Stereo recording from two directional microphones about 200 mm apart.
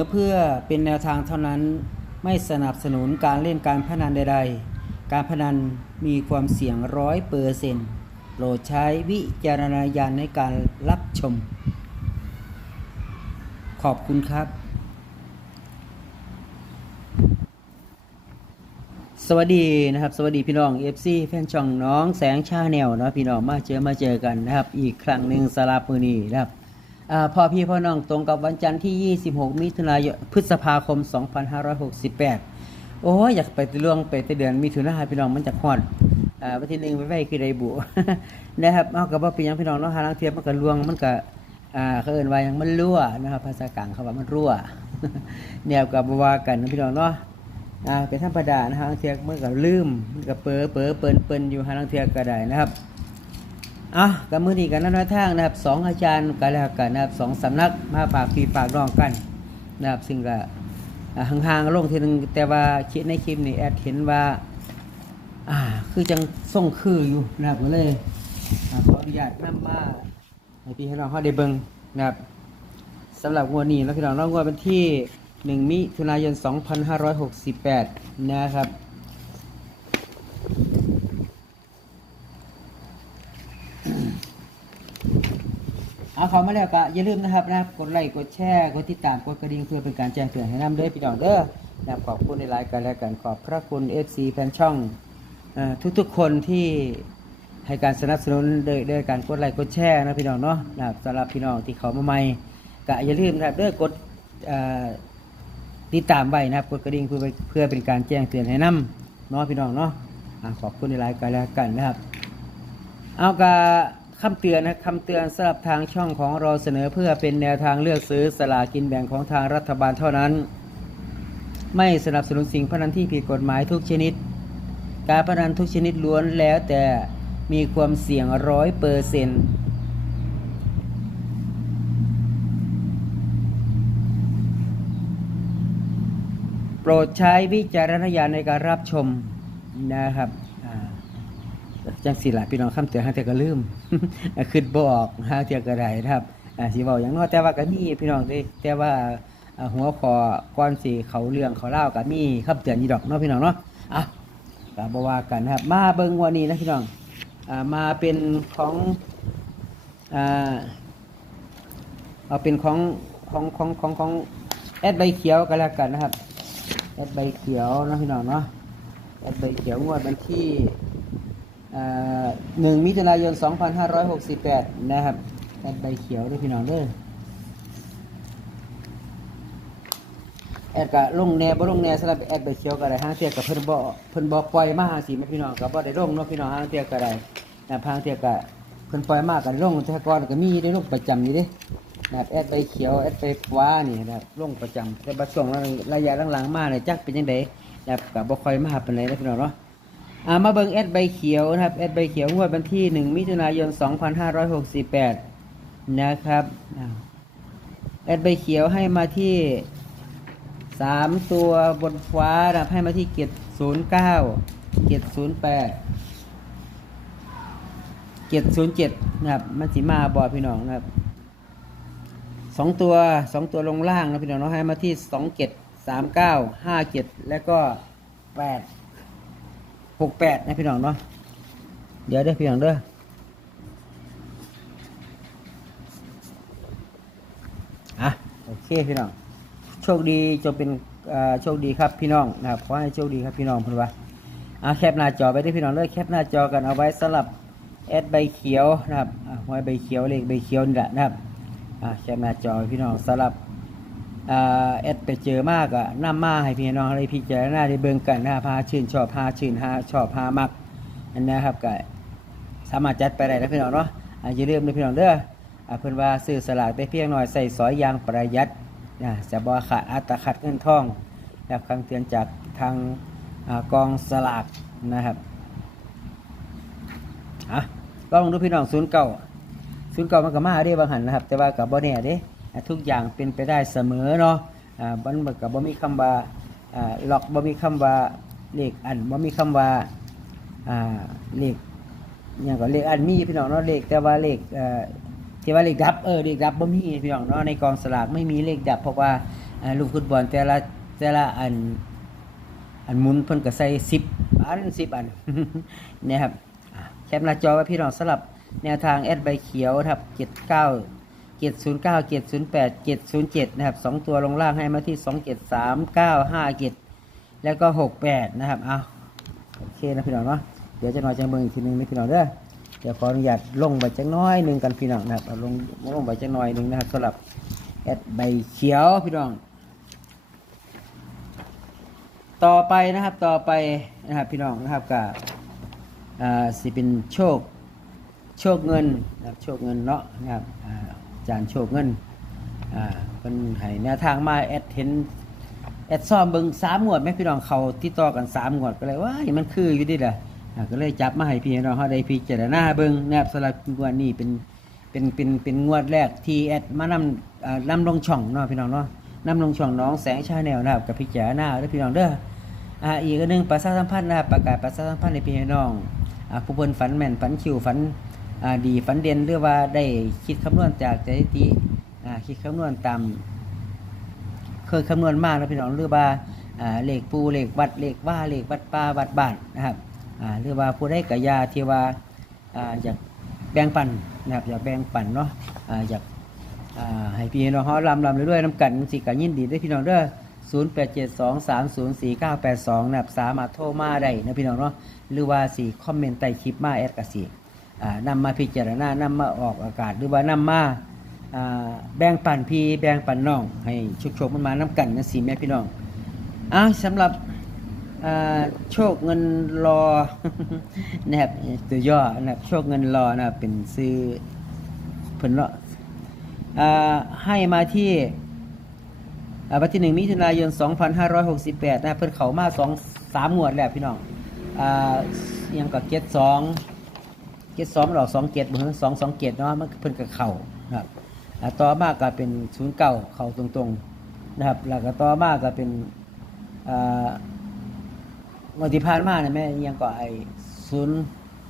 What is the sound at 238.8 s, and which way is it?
Speech, 15° left (ahead or behind).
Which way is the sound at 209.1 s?
5° left (ahead or behind).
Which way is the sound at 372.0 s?
Centre (ahead or behind).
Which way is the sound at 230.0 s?
Centre (ahead or behind).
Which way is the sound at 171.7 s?
20° right (ahead or behind).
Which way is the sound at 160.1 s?
5° left (ahead or behind).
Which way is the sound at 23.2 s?
Centre (ahead or behind).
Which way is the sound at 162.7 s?
5° right (ahead or behind).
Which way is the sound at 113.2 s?
10° left (ahead or behind).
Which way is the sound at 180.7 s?
20° right (ahead or behind).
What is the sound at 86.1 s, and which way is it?
Speech, 40° right (ahead or behind).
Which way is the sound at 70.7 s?
20° right (ahead or behind).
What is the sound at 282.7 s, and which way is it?
Speech, 5° left (ahead or behind).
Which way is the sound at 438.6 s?
Centre (ahead or behind).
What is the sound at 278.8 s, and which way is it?
Speech, 5° left (ahead or behind).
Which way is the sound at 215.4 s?
15° right (ahead or behind).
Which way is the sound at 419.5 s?
Centre (ahead or behind).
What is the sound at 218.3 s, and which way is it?
Speech, centre (ahead or behind).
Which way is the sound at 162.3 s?
Centre (ahead or behind).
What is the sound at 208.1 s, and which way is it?
Speech, centre (ahead or behind).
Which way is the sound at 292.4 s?
15° left (ahead or behind).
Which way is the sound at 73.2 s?
5° right (ahead or behind).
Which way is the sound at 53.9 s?
10° left (ahead or behind).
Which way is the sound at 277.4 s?
5° left (ahead or behind).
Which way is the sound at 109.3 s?
10° left (ahead or behind).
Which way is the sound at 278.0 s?
5° left (ahead or behind).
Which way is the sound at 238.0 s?
Centre (ahead or behind).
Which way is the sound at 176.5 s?
30° right (ahead or behind).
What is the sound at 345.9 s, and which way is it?
Speech, 5° right (ahead or behind).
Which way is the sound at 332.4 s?
5° left (ahead or behind).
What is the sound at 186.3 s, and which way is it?
Speech, 5° right (ahead or behind).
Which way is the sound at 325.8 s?
Centre (ahead or behind).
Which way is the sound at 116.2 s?
5° left (ahead or behind).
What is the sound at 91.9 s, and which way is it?
Speech, 10° right (ahead or behind).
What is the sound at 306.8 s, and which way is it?
Speech, 5° left (ahead or behind).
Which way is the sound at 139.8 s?
10° left (ahead or behind).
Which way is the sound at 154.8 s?
10° right (ahead or behind).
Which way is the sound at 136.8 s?
5° left (ahead or behind).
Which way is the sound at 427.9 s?
Centre (ahead or behind).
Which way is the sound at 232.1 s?
5° left (ahead or behind).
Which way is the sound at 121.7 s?
Centre (ahead or behind).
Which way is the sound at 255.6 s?
5° left (ahead or behind).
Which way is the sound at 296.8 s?
Centre (ahead or behind).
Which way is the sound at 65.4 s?
5° left (ahead or behind).